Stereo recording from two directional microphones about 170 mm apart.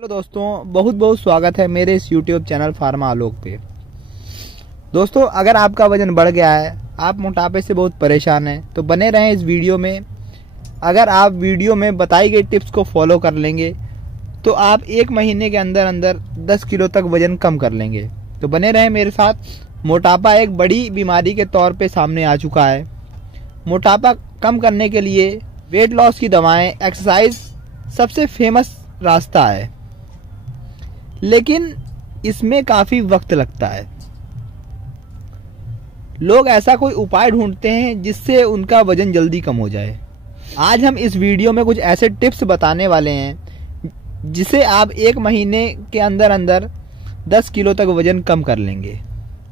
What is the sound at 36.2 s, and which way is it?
A man's voice, 35° right (ahead or behind).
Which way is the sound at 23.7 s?
30° right (ahead or behind).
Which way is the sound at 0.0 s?
30° right (ahead or behind).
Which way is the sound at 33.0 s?
40° right (ahead or behind).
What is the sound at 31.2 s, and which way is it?
Speech, 30° right (ahead or behind).